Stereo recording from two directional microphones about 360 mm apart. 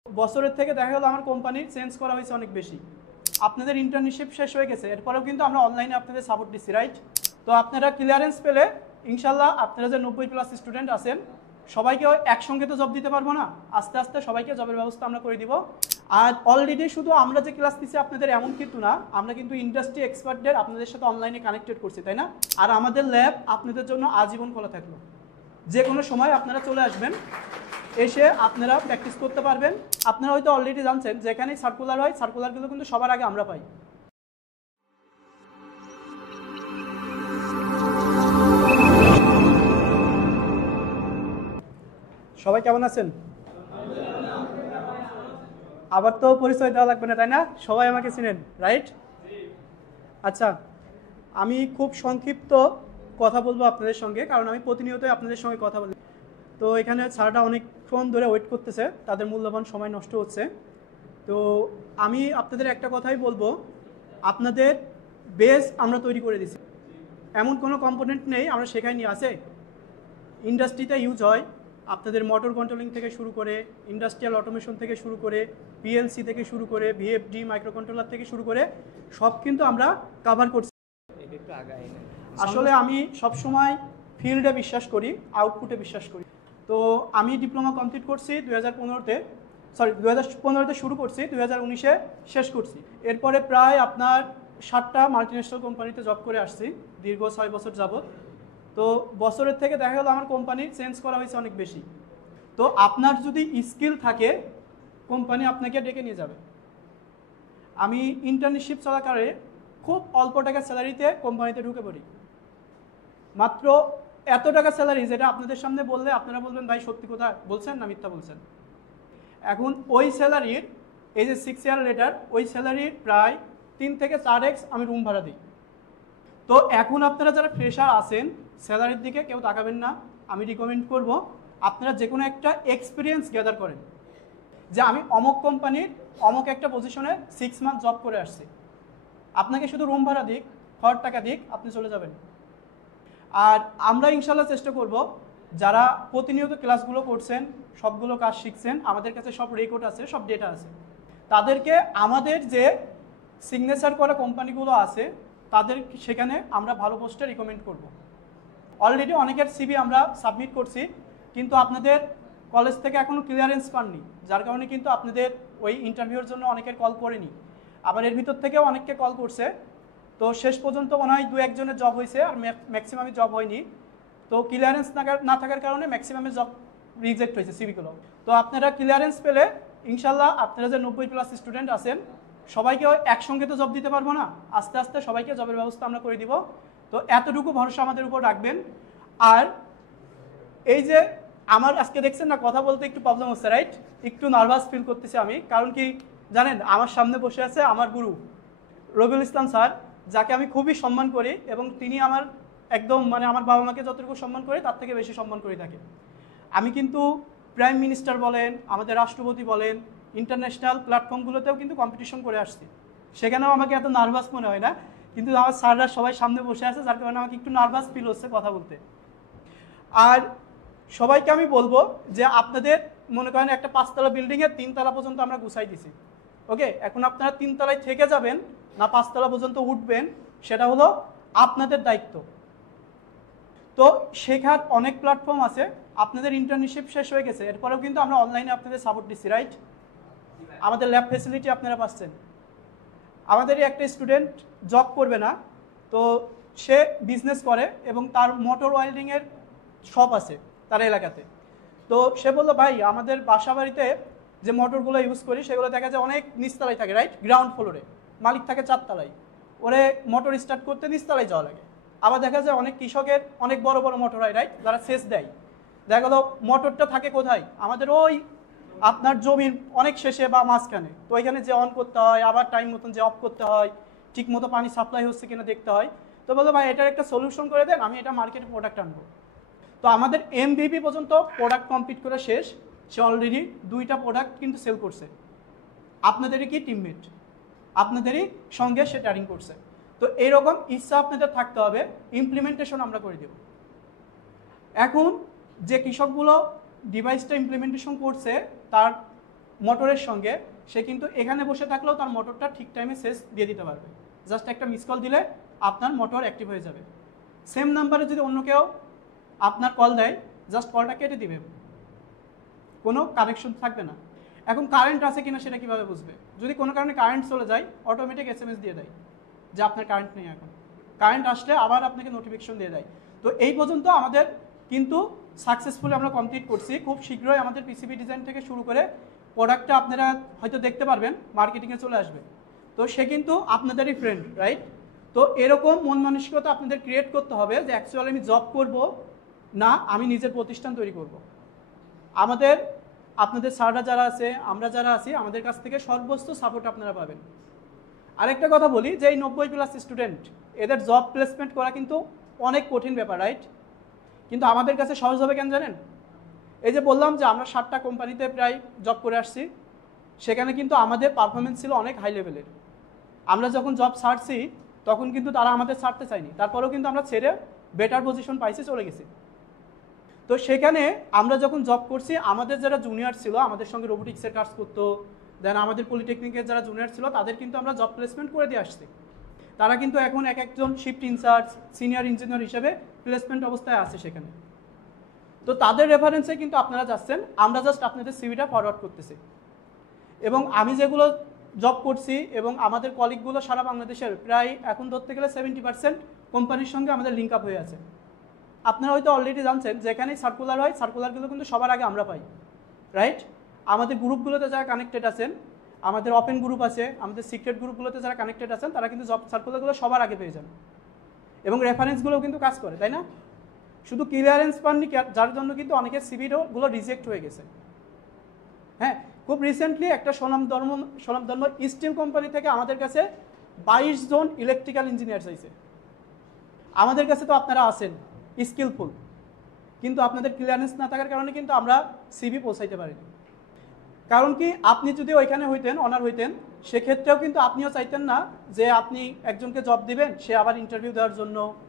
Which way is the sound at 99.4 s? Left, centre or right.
Centre.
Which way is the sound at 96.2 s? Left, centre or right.
Left.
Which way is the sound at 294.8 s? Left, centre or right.
Left.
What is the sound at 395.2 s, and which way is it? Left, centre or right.
A woman's voice, centre.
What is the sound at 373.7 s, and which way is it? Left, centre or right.
Speech, centre.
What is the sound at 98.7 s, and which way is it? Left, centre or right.
A man's voice, left.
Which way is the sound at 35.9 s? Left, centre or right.
Centre.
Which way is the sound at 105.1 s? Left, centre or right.
Left.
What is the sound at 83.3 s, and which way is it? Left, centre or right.
A man's voice, centre.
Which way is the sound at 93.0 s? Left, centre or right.
Left.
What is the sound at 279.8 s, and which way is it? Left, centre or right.
Speech, centre.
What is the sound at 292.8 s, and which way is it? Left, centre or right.
A man's voice, left.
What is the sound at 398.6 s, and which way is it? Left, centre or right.
A woman's voice, centre.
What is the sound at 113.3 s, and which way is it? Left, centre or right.
A woman's voice, centre.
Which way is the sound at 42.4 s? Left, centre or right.
Centre.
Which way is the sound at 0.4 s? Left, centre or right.
Centre.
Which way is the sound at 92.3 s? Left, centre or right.
Left.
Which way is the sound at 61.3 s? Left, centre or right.
Left.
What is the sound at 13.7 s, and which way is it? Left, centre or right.
A woman's voice, left.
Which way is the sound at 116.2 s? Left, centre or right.
Left.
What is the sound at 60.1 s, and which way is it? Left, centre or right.
A woman's voice, centre.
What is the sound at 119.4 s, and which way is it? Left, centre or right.
A woman's voice, left.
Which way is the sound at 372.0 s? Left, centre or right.
Centre.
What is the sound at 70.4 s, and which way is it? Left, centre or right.
A man's voice, left.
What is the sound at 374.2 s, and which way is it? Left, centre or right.
A man's voice, left.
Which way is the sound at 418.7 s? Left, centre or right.
Centre.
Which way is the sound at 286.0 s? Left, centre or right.
Left.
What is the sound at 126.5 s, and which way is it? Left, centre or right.
A woman's voice, left.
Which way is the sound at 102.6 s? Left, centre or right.
Left.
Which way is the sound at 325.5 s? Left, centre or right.
Left.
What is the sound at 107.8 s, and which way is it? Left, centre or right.
A man's voice, left.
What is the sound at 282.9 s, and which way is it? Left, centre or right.
A woman's voice, left.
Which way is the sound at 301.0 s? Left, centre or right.
Left.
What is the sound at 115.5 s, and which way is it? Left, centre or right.
A man's voice, left.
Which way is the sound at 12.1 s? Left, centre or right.
Left.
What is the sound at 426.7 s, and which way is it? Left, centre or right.
Speech, centre.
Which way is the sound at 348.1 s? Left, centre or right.
Left.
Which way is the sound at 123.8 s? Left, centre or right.
Left.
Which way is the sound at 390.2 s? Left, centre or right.
Centre.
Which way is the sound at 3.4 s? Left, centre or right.
Left.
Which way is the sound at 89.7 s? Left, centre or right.
Centre.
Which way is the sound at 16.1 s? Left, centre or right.
Centre.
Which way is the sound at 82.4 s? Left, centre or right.
Left.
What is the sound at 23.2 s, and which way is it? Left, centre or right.
A woman's voice, left.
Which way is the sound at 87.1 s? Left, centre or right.
Left.